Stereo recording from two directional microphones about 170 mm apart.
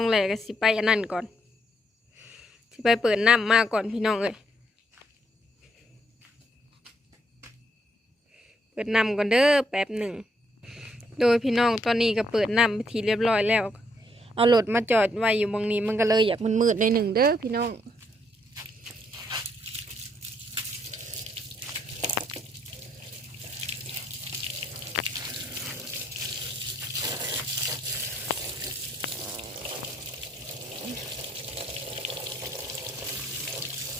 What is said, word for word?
น้องแหล่ก็สิไปอันนั้นก่อนสิไปเปิดน้ำมาก่อนพี่น้องเอ้ยเปิดน้ำก่อนเด้อแป๊บหนึ่งโดยพี่น้องตอนนี้ก็เปิดน้ำไปทีเรียบร้อยแล้วเอารถมาจอดไว้อยู่ตรงนี้มันก็เลยอยากมืดๆในหนึ่งเด้อพี่น้อง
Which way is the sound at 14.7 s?
10° right (ahead or behind).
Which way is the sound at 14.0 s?
35° right (ahead or behind).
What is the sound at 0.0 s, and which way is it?
A woman's voice, centre (ahead or behind).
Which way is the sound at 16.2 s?
35° right (ahead or behind).